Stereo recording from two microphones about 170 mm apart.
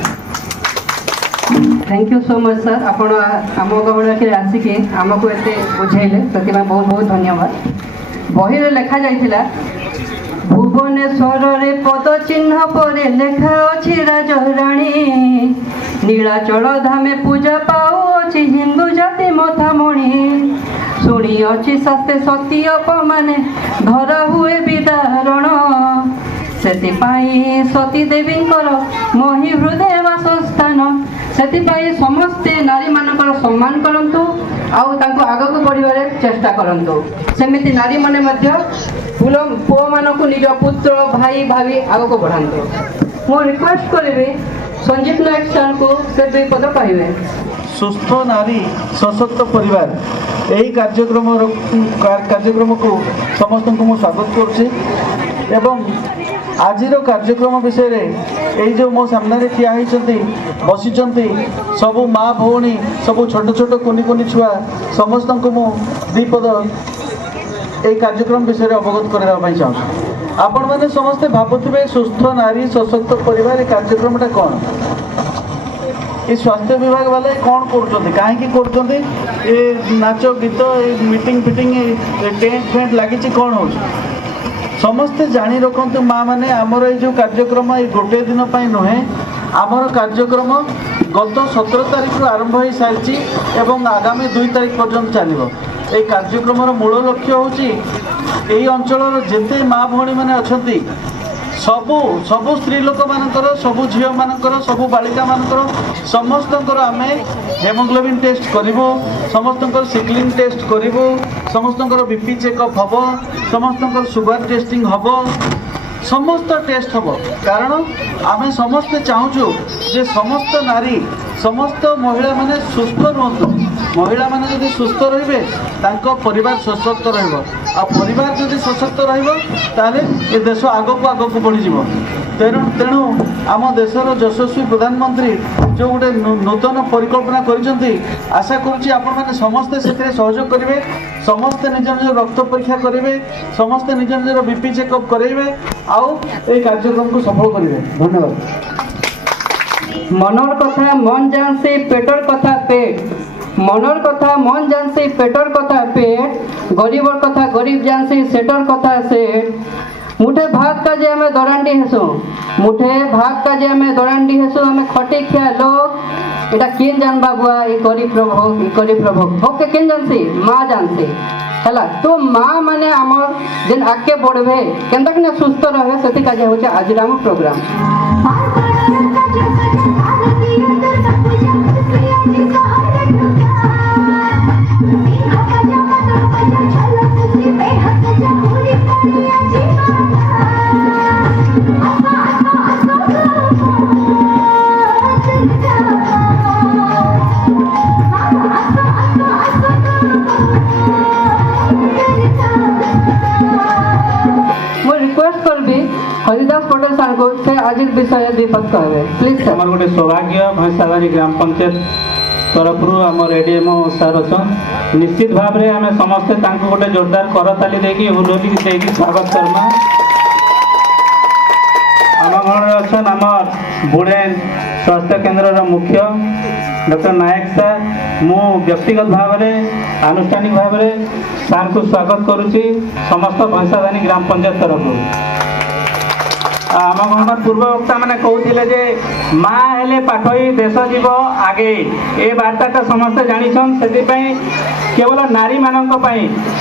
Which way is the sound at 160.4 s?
30° left (ahead or behind).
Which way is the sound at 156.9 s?
30° left (ahead or behind).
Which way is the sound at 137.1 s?
20° left (ahead or behind).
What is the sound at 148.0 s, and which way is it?
A man's voice, 40° left (ahead or behind).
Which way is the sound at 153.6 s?
30° left (ahead or behind).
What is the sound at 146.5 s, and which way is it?
A man's voice, 30° left (ahead or behind).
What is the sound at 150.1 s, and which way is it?
A man's voice, 35° left (ahead or behind).